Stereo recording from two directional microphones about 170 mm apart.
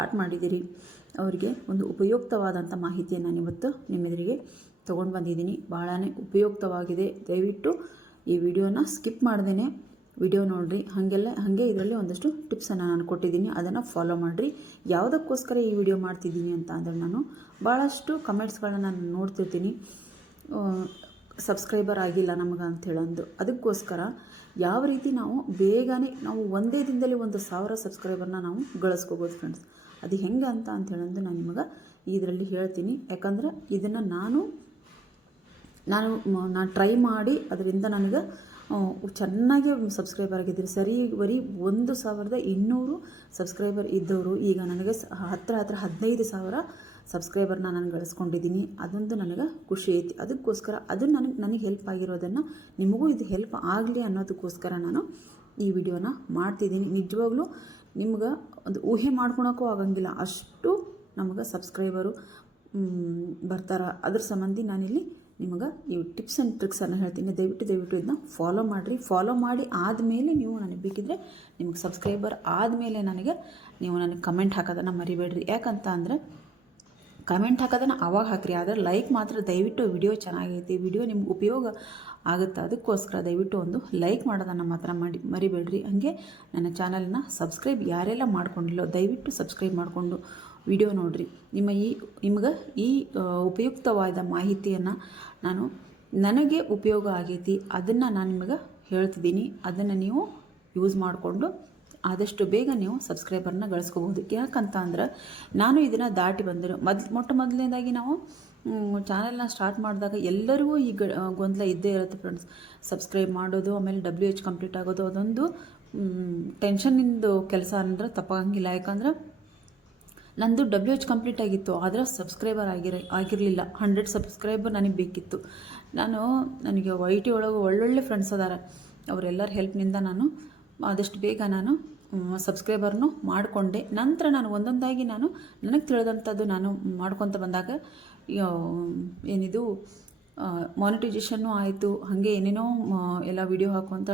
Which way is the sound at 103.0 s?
30° right (ahead or behind).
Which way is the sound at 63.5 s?
20° right (ahead or behind).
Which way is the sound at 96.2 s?
30° right (ahead or behind).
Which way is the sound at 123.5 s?
35° right (ahead or behind).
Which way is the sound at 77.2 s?
35° right (ahead or behind).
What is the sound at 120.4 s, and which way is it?
A woman's voice, 30° right (ahead or behind).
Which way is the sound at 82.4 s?
30° right (ahead or behind).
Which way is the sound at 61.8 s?
20° right (ahead or behind).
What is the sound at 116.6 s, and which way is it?
A woman's voice, 30° right (ahead or behind).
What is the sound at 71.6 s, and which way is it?
Speech, 35° right (ahead or behind).